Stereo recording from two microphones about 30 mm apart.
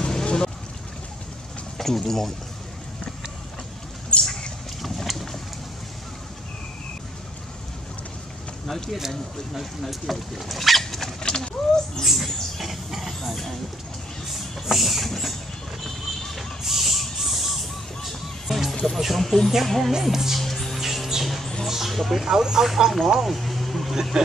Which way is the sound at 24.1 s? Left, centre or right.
Centre.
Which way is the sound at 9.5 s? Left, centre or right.
Centre.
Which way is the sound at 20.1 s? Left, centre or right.
Centre.